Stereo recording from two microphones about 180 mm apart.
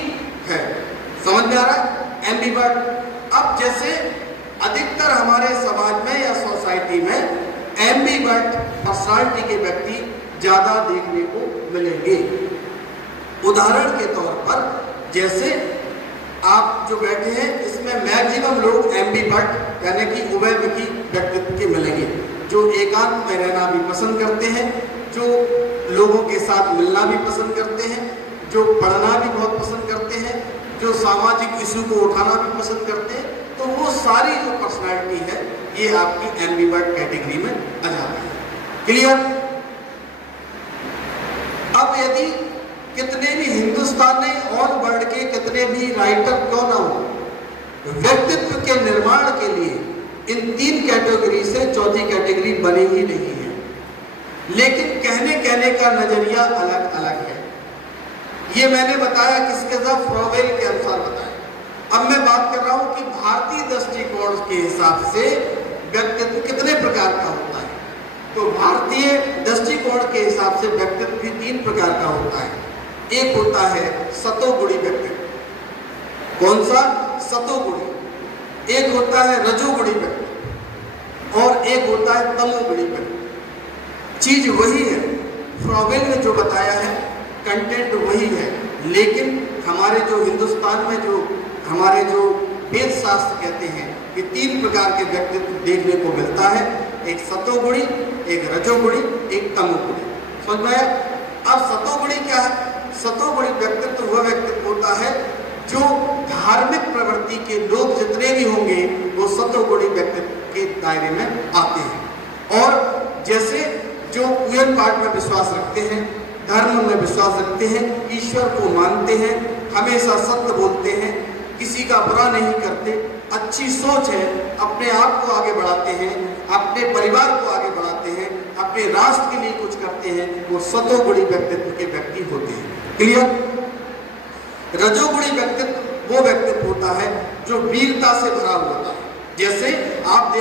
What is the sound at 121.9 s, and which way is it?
Speech, 60° right (ahead or behind).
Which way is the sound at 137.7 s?
60° right (ahead or behind).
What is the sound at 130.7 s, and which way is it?
Speech, 60° right (ahead or behind).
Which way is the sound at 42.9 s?
60° right (ahead or behind).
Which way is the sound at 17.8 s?
60° right (ahead or behind).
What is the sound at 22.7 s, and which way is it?
Speech, 60° right (ahead or behind).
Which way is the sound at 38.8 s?
60° right (ahead or behind).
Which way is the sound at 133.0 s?
60° right (ahead or behind).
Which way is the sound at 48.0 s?
60° right (ahead or behind).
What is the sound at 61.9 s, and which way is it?
A man's voice, 60° right (ahead or behind).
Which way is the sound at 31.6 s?
60° right (ahead or behind).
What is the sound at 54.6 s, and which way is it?
A man's voice, 60° right (ahead or behind).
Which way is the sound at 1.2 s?
60° right (ahead or behind).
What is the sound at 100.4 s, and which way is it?
A man's voice, 60° right (ahead or behind).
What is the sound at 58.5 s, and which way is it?
A woman's voice, 60° right (ahead or behind).